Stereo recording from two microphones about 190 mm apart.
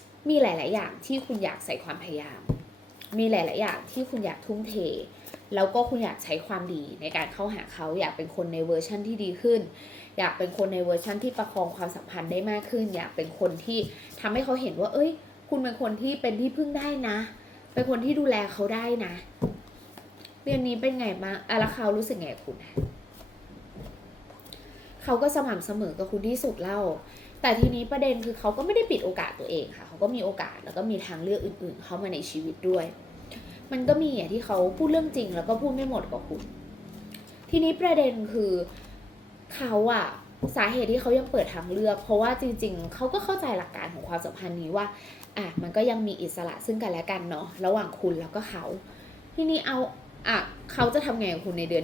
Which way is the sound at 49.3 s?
10° left (ahead or behind).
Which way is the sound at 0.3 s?
5° left (ahead or behind).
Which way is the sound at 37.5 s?
5° left (ahead or behind).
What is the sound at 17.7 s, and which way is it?
A woman's voice, 5° left (ahead or behind).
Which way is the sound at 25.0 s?
10° left (ahead or behind).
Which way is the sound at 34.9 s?
5° left (ahead or behind).